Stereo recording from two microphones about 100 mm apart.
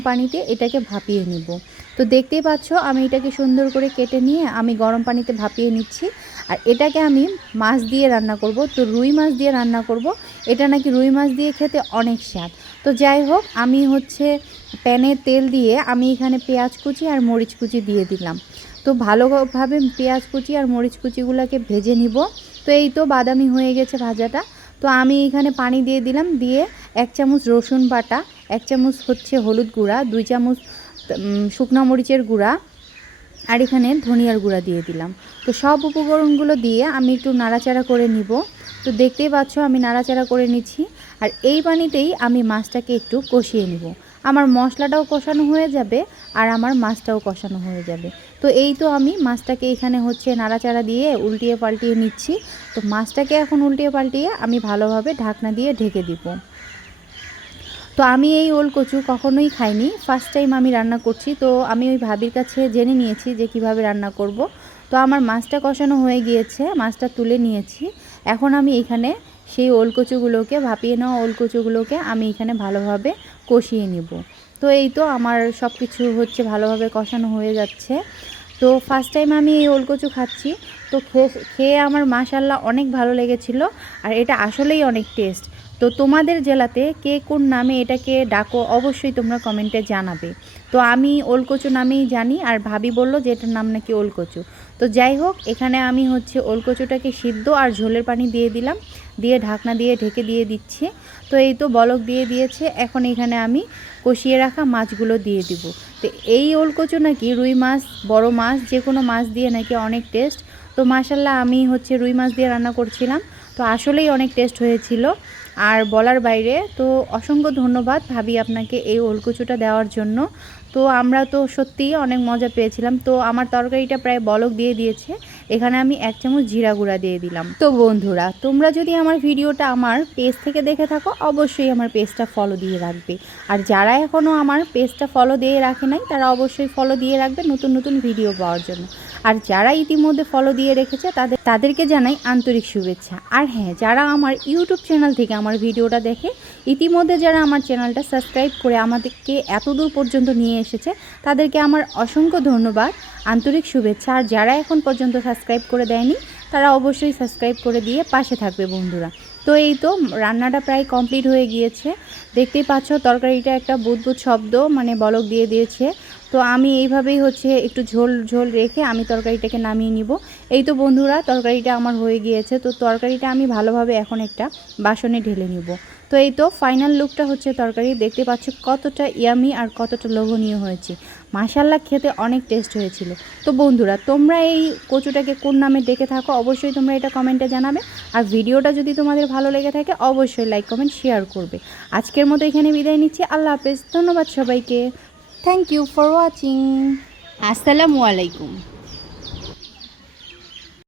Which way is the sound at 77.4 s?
20° right (ahead or behind).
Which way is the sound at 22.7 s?
25° right (ahead or behind).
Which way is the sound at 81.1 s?
25° right (ahead or behind).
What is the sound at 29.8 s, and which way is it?
A woman's voice, 20° right (ahead or behind).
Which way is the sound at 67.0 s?
20° right (ahead or behind).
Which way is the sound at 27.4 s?
15° right (ahead or behind).